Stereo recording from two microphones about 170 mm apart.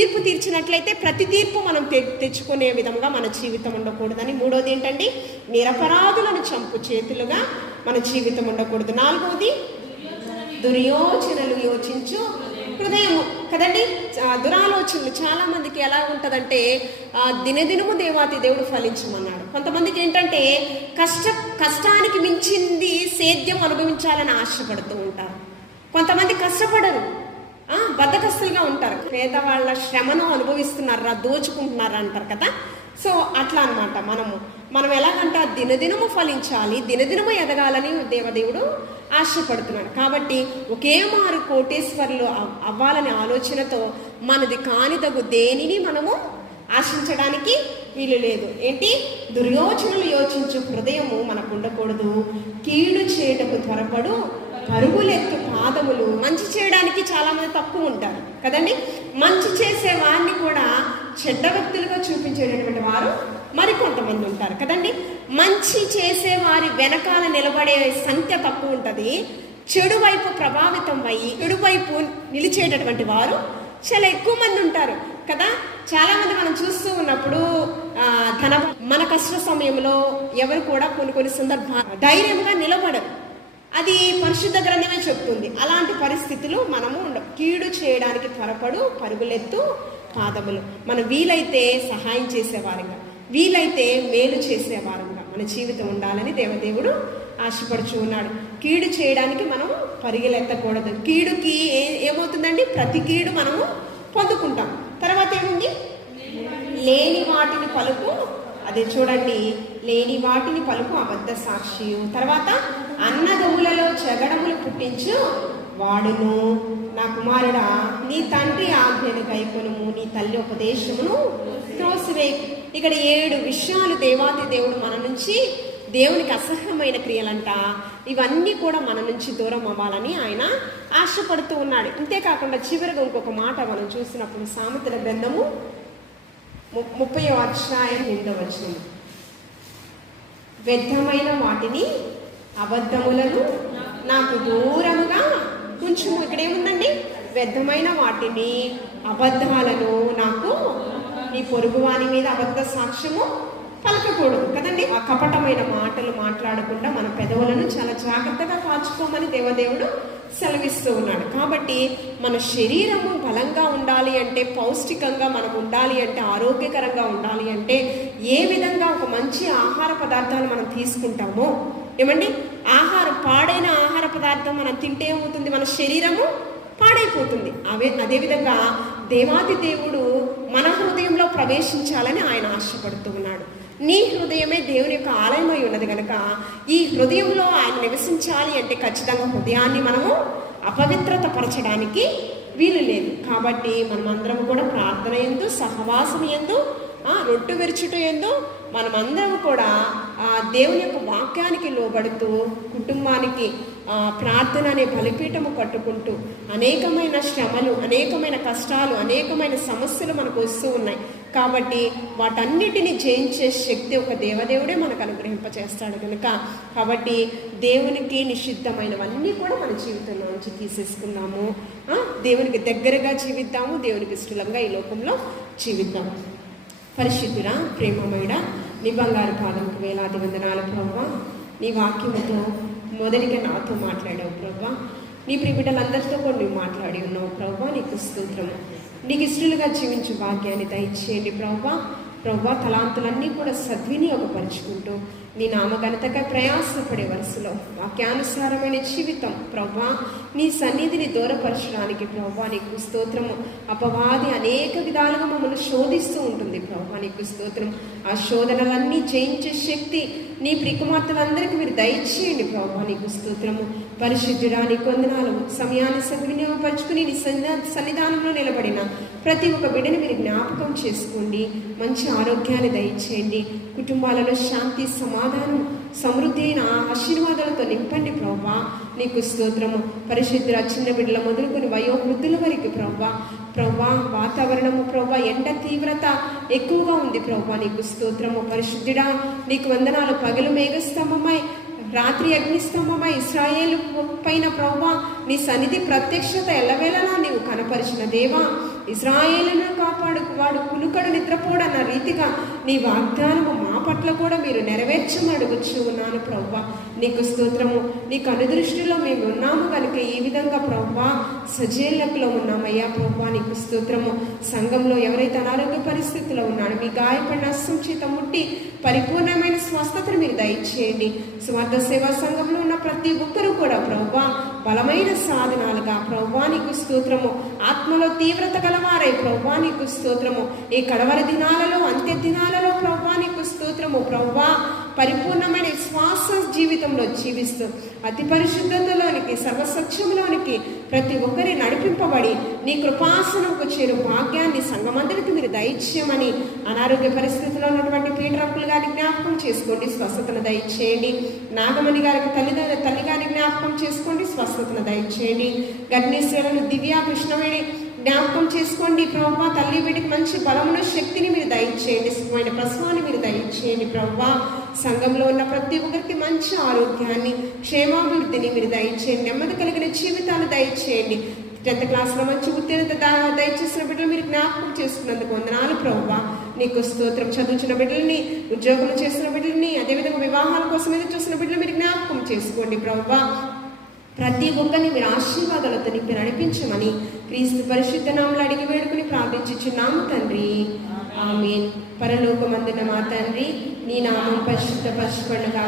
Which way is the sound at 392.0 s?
50° right (ahead or behind).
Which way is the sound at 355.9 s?
50° right (ahead or behind).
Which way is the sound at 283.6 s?
50° right (ahead or behind).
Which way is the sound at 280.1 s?
50° right (ahead or behind).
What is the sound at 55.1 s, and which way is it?
A woman's voice, 45° right (ahead or behind).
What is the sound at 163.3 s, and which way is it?
A woman's voice, 50° right (ahead or behind).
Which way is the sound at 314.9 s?
50° right (ahead or behind).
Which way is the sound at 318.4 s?
50° right (ahead or behind).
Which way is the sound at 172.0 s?
45° right (ahead or behind).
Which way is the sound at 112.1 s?
50° right (ahead or behind).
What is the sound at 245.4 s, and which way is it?
A woman's voice, 45° right (ahead or behind).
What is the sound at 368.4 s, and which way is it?
A woman's voice, 50° right (ahead or behind).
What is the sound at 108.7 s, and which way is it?
A woman's voice, 45° right (ahead or behind).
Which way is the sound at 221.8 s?
50° right (ahead or behind).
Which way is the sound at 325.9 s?
50° right (ahead or behind).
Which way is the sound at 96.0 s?
50° right (ahead or behind).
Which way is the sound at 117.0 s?
45° right (ahead or behind).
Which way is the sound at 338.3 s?
50° right (ahead or behind).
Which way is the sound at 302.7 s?
50° right (ahead or behind).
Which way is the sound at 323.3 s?
50° right (ahead or behind).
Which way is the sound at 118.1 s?
50° right (ahead or behind).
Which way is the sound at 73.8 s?
50° right (ahead or behind).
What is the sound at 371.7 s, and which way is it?
A woman's voice, 50° right (ahead or behind).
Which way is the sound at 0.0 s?
50° right (ahead or behind).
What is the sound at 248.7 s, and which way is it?
A woman's voice, 50° right (ahead or behind).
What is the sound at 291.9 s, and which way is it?
A woman's voice, 50° right (ahead or behind).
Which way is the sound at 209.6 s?
50° right (ahead or behind).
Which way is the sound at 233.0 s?
45° right (ahead or behind).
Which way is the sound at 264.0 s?
50° right (ahead or behind).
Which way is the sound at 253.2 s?
50° right (ahead or behind).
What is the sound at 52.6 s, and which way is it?
A woman's voice, 50° right (ahead or behind).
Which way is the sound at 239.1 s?
45° right (ahead or behind).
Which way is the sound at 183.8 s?
50° right (ahead or behind).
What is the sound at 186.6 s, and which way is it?
A woman's voice, 50° right (ahead or behind).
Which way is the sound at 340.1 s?
50° right (ahead or behind).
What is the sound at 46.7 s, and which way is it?
A woman's voice, 50° right (ahead or behind).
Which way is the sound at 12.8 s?
50° right (ahead or behind).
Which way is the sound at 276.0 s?
50° right (ahead or behind).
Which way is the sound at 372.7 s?
50° right (ahead or behind).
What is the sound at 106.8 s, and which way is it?
A woman's voice, 50° right (ahead or behind).